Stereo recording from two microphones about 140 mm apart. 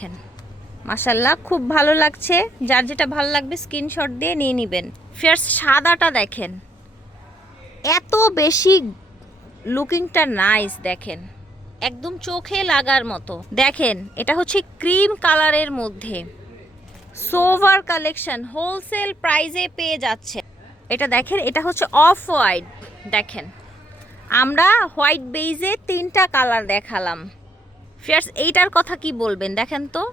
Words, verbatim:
মাশাআল্লাহ খুব ভালো লাগছে, যার যেটা ভালো লাগবে স্ক্রিনশট দিয়ে নিয়ে নেবেন। ফিয়ার্স সাদাটা দেখেন, এত বেশি লুকিংটা নাইস, দেখেন একদম চোখে লাগার মতো। দেখেন এটা হচ্ছে ক্রিম কালারের মধ্যে সোভার কালেকশন, হোলসেল প্রাইসে পেয়ে যাচ্ছে। এটা দেখেন এটা হচ্ছে অফ হোয়াইট। দেখেন আমরা হোয়াইট বেইজে তিনটা কালার দেখালাম। ফিয়ার্স এইটার কথা কি বলবেন দেখেন তো,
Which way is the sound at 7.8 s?
25° left (ahead or behind).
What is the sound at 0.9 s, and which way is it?
A woman's voice, 15° left (ahead or behind).